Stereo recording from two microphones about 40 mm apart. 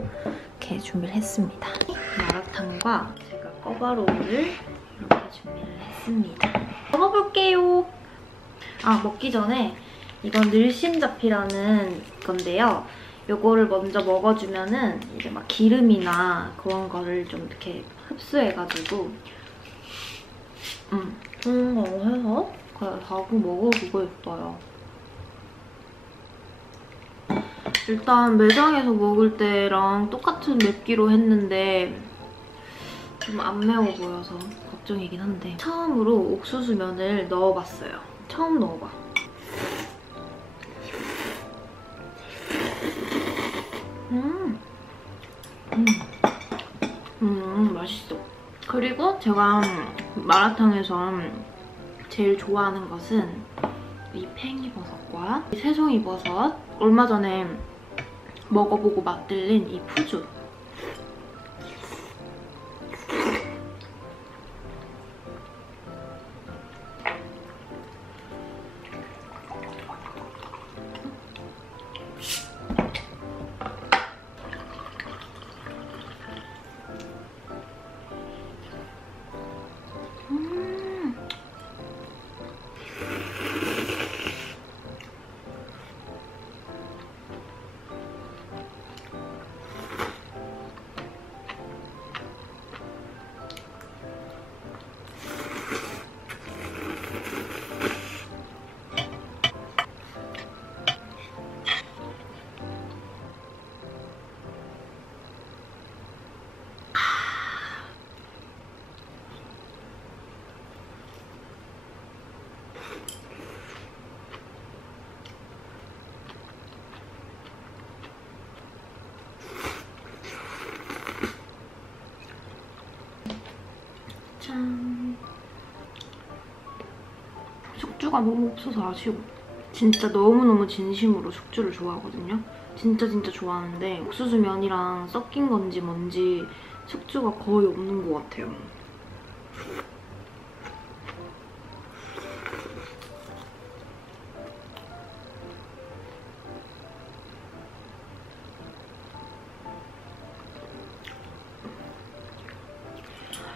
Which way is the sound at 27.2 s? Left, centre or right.
Centre.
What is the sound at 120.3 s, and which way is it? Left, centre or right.
Wheeze, centre.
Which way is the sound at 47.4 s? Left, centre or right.
Centre.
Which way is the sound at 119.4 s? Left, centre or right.
Centre.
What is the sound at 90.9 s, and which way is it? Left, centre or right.
Music, centre.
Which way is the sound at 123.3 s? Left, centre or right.
Centre.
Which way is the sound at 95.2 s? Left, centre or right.
Centre.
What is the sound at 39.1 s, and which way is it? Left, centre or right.
Dishes, centre.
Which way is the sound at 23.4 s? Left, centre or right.
Centre.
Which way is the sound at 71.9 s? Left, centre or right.
Centre.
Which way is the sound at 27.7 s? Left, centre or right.
Centre.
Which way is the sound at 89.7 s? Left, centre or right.
Centre.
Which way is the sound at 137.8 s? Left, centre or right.
Centre.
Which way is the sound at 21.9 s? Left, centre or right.
Centre.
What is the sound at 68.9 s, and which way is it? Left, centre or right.
Water, centre.